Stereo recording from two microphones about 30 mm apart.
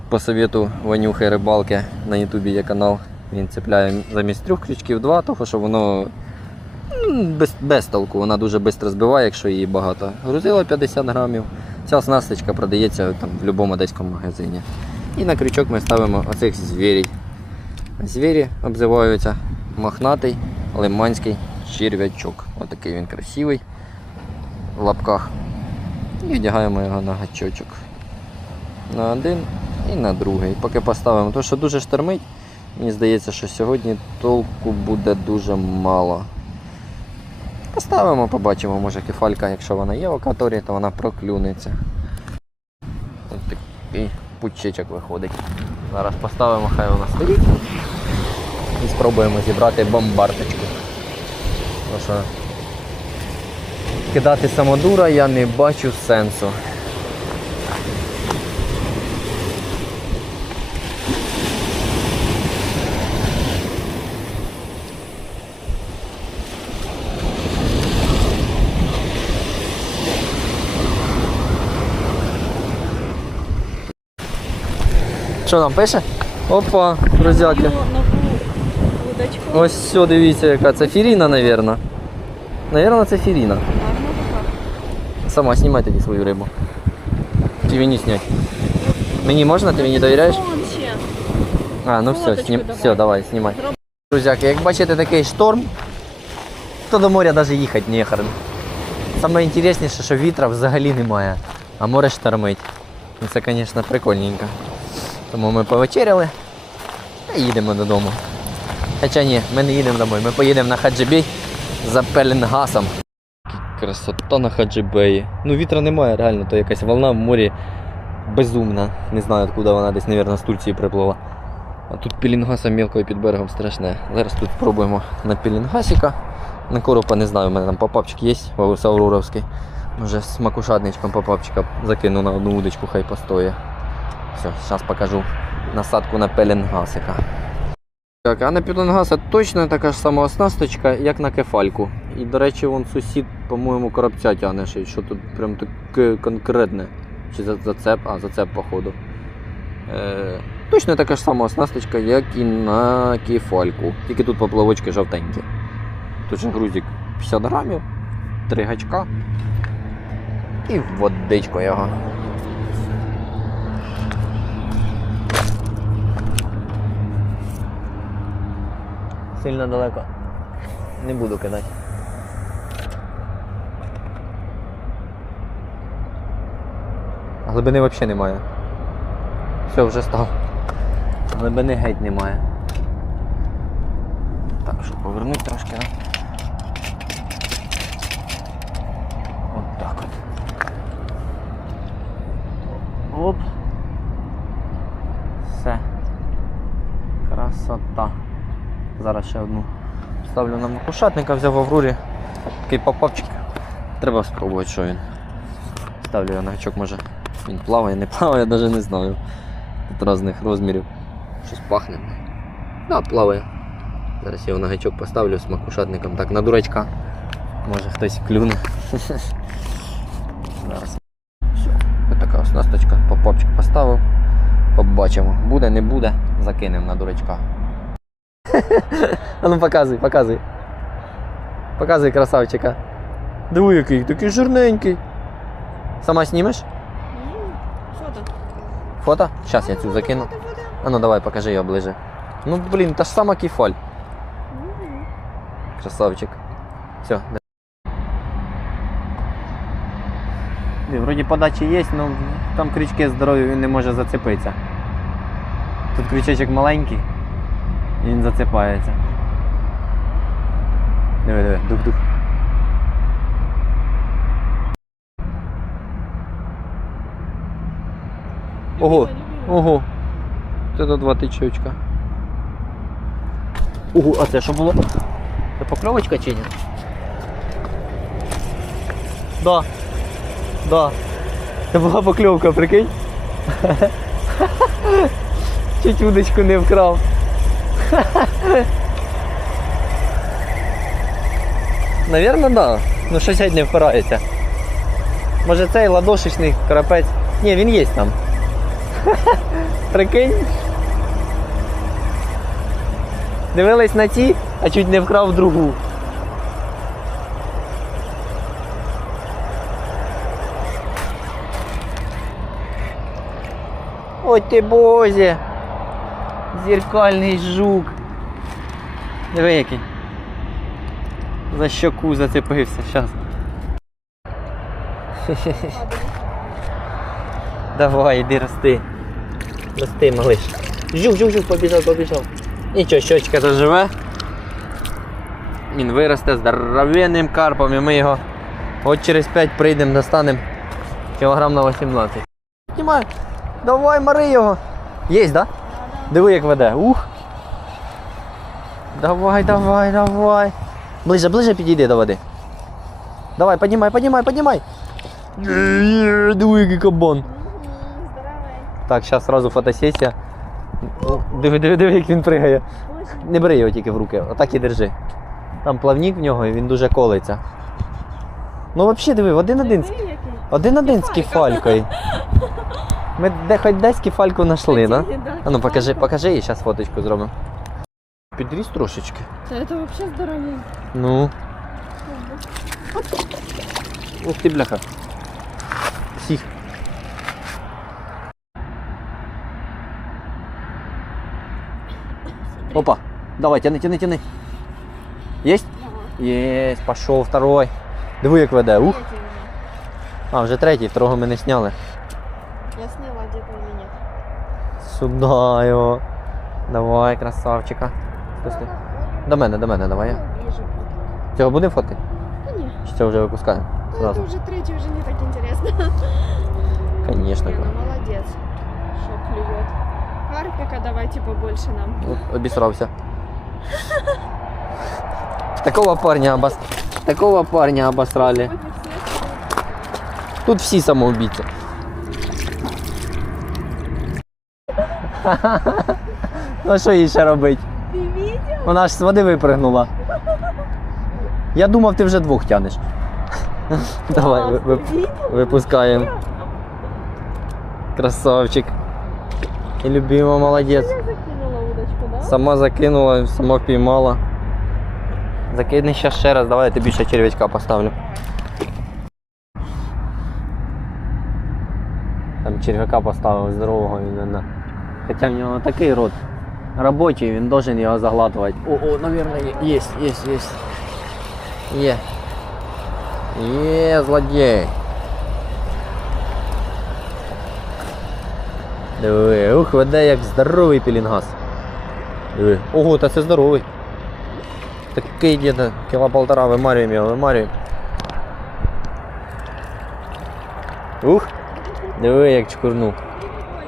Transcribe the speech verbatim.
По совету Ванюхи Рибалки на ютубі є канал. Він цепляє замість трьох крючків два, тому що воно без, без толку, вона дуже швидко збиває, якщо її багато. Грузила п'ятдесят грамів. Ця оснасточка продається там, в будь-якому одеському магазині. І на крючок ми ставимо оцих звірів. Звірі обзиваються мохнатий лиманський черв'ячок. Ось такий він красивий в лапках. І вдягаємо його на гачочок. На один і на другий. Поки поставимо, тому що дуже штормить, мені здається, що сьогодні толку буде дуже мало. Поставимо, побачимо, може кефалька, якщо вона є в акваторії, то вона проклюнеться. Ось такий пучечок виходить. Зараз поставимо, хай вона стоїть. І спробуємо зібрати бомбардочку. Тому що кидати самодура я не бачу сенсу. Що нам пише? Опа, друзяки. Ось все, дивіться, яка це фіріна, мабуть. Мабуть, це фіріна. Сама знімай тоді свою рибу. Чи мені зняти? Мені можна? Ти мені довіряєш? А, ну все, снім... все, давай, знімай. Друзяки, як бачите такий шторм, то до моря навіть їхати не хрен. Саме інтересніше, що вітра взагалі немає, а море штормить. Це, звісно, прикольненько. Тому ми повечеряли і їдемо додому. Хоча ні, ми не їдемо домой, ми поїдемо на Хаджибей за пеленгасом. Красота на Хаджибеї. Ну вітра немає реально, то якась волна в морі безумна. Не знаю, откуда вона, десь, мабуть, з Турції приплила. А тут пеленгаса мілкою під берегом страшне. Зараз тут спробуємо на пеленгасика. На коропа не знаю, у мене там попапчик є, Вовус Ауроровський. Може з макушатничком попапчика закину на одну удочку, хай постоє. Все, зараз покажу насадку на пеленгасика. Так, а на пеленгаса точно така ж сама оснасточка, як на кефальку. І, до речі, вон сусід, по-моєму, коробця тягне ще, що тут прям таке конкретне. Чи зацеп? А, зацеп, походу. Е, точно така ж сама оснасточка, як і на кефальку. Тільки тут поплавочки жовтенькі. Тут же грузик п'ятдесят грамів, три гачка і в водичку його. Сильно далеко не буду кидати. Глибини взагалі немає. Все, вже став. Глибини геть немає. Так, щоб повернути трошки. От так от. Оп. Все. Красота. Зараз ще одну ставлю на макушатника, взяв в Аврорі. Такий попапчик. Треба спробувати, що він. Ставлю його на гачок, може він плаває, не плаває, я навіть не знаю. Тут різних розмірів. Щось пахне. Да, плаває. Зараз його на гачок поставлю з макушатником. Так, на дурачка. Може хтось клюне. Зараз. Все. Ось така оснасточка. Попапчик поставив. Побачимо. Буде, не буде. Закинемо на дурачка. А ну показуй, показуй. Показуй красавчика. Диви який, такий жирненький. Сама знімеш? Фото. Фото? Зараз я цю закину. А ну давай, покажи його ближе. Ну блін, та ж сама кефаль. Красавчик. Все. Вроді подачі є, але там крючки здорові, він не може зацепитися. Тут крючечок маленький, і він зацепається. Диви, диви, дух-дух. Ого, ого. Це до два тичочка. Ого, а це що було? Це покльовочка чи ні? Да. Да. Це була покльовка, прикинь? Чуть удочку не вкрав. Навірно, да. Ну щось геть не впирається. Може цей ладошечний карапець. Ні, він є там. Прикинь? Дивились на ці, а чуть не вкрав другу. Ой ти боже! Зеркальний жук. Диви який. За щоку зацепився, щас. Давай, іди рости. Рости, малиш. Жук, жук, жук, побіжав, побіжав. Нічого, щочка заживе. Він виросте здоровенним карпом і ми його от через п'ять прийдемо, достанемо кілограм на вісімнадцять. Знімай. Давай, мари його. Єсть, да? Диви, як веде. Ух. Давай, давай, давай. Ближе, ближе підійди до води. Давай, піднімай, піднімай, піднімай. Диви, який кабан. Так, зараз одразу фотосесія. Диви, диви, диви, як він пригає. Не бери його тільки в руки, отак і держи. Там плавник в нього і він дуже колиться. Ну взагалі, диви, один-один. Один-один з кефалькою. Ми де хоч десь кефальку знайшли, да? А ну покажи, покажи і зараз фоточку зробимо. Підріс трошечки. Це взагалі здоров'я. Ну. Ух ти, бляха. Всіх. Опа, давай, тяни, тяни, тяни. Єсть? Ага. Єсть, пішов второй. Диви, як веде, ух. А, вже третій, второго ми не сняли. Я сняла, где-то у меня. Сюда його. Давай, красавчика. До мене, до мене, давай. Цього будемо фоткати? Та ні. Чи це вже випускаємо? Ну, це вже третій, вже не так інтересно. Конечно. Не, ну молодец, что клюет. Карпика давайте побольше нам. Вот, обесрался. Такого парня обос... Такого парня обосрали. Тут всі самоубийцы. Ну що їй ще робити? Ти бачив? Вона ж з води випригнула. Я думав, ти вже двох тянеш. Давай, випускаємо. Красавчик. І любима, молодець. Сама закинула удочку, да? Сама закинула, сама піймала. Закидни ще ще раз, давай я тобі ще червячка поставлю. Там черв'яка поставив здорового, він на... Хоча в нього такий рот робочий, він должен його заглатувати. О, о, наверное, є, є, є. Є. Є, злодій. Диви, ух, веде як здоровий пілінгаз. Диви. Ого, та це здоровий. Такий діда, кіла полтора, вимарюємо його, вимарюємо. Ух, диви, як чкурнув.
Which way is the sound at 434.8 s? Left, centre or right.
Centre.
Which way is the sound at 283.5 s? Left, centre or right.
Centre.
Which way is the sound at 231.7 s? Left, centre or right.
Centre.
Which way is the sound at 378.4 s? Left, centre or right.
Centre.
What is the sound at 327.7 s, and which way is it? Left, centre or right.
Speech, centre.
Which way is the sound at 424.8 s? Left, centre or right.
Centre.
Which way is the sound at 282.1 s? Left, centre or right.
Centre.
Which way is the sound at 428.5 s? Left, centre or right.
Centre.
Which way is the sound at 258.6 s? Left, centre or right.
Centre.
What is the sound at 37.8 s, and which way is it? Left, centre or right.
Speech, centre.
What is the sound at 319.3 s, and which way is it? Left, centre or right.
Speech, centre.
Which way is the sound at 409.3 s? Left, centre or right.
Centre.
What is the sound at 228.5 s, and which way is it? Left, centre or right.
Speech, centre.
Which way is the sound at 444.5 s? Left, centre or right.
Centre.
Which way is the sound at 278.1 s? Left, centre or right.
Centre.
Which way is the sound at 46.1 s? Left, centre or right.
Centre.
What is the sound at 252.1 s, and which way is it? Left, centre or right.
Vehicle, left.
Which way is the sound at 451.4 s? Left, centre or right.
Left.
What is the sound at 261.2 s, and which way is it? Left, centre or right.
Speech, centre.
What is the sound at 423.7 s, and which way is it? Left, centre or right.
Gasp, centre.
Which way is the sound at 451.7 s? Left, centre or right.
Centre.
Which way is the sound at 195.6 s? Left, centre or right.
Centre.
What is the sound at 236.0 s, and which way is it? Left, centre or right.
Speech, centre.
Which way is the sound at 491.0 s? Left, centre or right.
Centre.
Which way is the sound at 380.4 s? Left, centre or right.
Centre.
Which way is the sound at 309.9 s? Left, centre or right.
Centre.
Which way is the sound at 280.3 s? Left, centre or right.
Centre.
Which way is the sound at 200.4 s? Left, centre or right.
Centre.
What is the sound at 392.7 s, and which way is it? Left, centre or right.
Speech, centre.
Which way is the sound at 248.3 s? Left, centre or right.
Centre.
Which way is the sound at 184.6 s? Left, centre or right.
Centre.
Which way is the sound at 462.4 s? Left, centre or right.
Centre.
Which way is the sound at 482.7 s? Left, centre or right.
Centre.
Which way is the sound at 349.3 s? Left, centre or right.
Centre.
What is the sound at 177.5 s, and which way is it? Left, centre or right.
Speech, centre.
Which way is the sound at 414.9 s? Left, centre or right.
Centre.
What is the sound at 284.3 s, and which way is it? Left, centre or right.
Speech, centre.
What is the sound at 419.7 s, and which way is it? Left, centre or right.
Vehicle, centre.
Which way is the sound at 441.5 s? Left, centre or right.
Centre.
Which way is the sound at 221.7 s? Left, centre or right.
Centre.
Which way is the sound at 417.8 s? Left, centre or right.
Centre.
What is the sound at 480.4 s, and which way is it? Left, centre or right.
Speech, centre.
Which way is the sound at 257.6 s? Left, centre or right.
Left.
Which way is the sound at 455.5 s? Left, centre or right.
Centre.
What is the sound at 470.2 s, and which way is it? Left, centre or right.
Speech, centre.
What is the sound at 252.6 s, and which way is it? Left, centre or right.
Speech, centre.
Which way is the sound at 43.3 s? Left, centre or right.
Centre.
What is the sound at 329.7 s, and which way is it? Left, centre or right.
Speech, centre.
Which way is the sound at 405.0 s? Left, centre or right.
Centre.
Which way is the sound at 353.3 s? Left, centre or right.
Centre.